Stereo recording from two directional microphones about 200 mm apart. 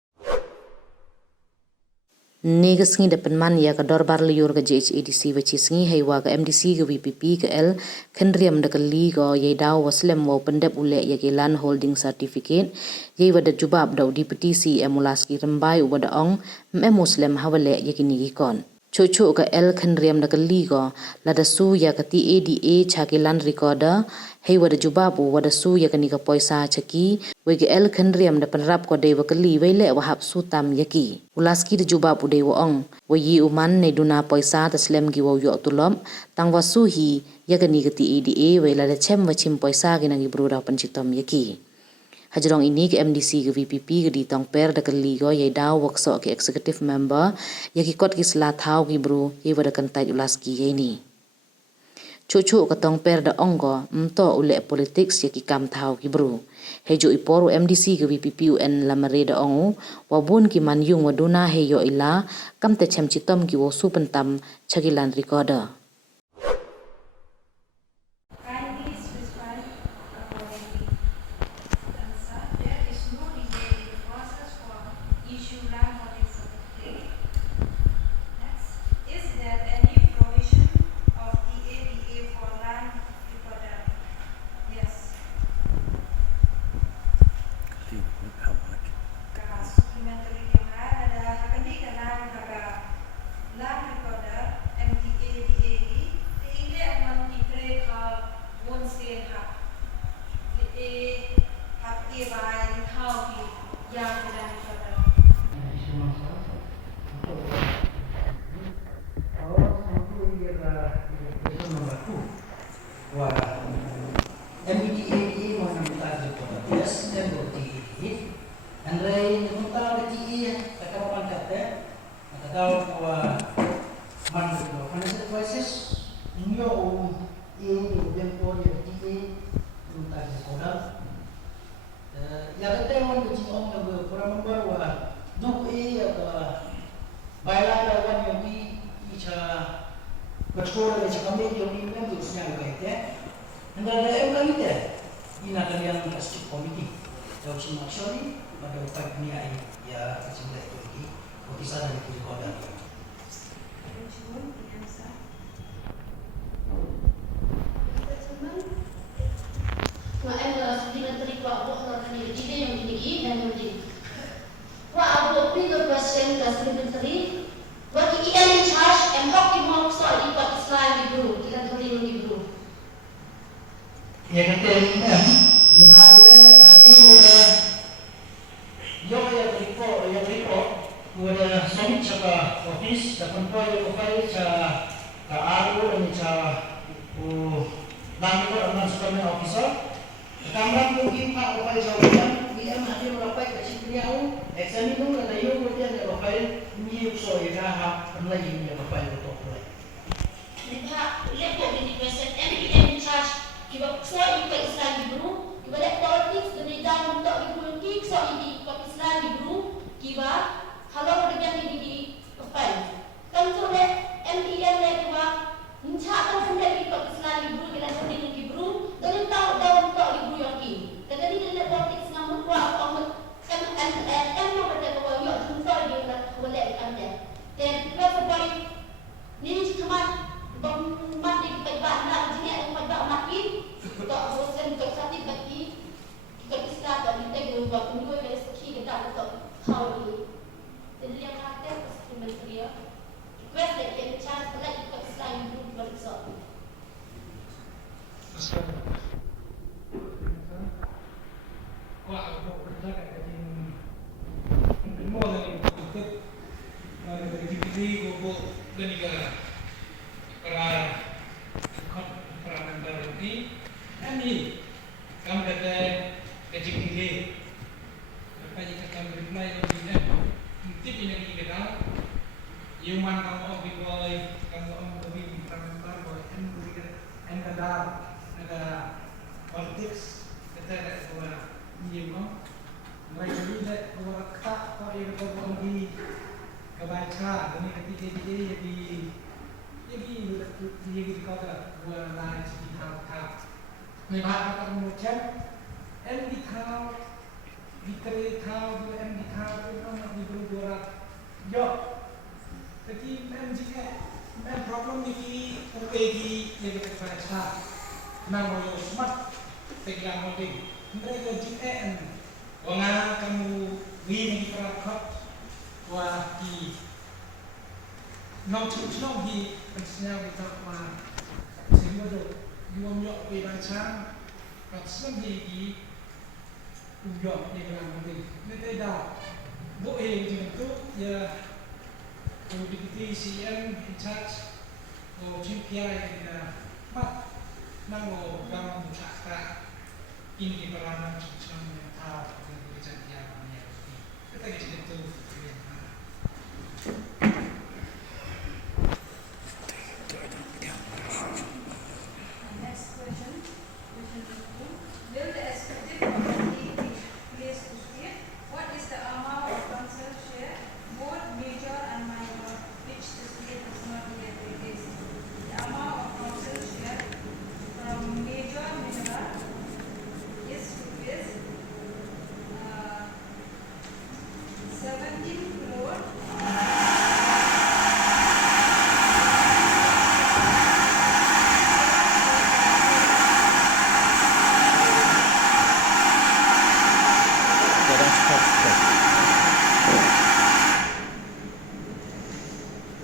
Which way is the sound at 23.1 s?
5° right (ahead or behind).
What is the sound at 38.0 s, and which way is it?
A woman's voice, 15° left (ahead or behind).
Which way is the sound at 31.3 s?
5° right (ahead or behind).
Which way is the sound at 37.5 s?
5° right (ahead or behind).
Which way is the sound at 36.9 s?
15° left (ahead or behind).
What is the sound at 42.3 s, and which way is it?
Speech, centre (ahead or behind).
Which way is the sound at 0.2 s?
15° right (ahead or behind).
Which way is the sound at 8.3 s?
5° right (ahead or behind).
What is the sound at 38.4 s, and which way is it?
Speech, 5° right (ahead or behind).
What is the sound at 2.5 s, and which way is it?
Speech, 5° right (ahead or behind).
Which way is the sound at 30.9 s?
15° left (ahead or behind).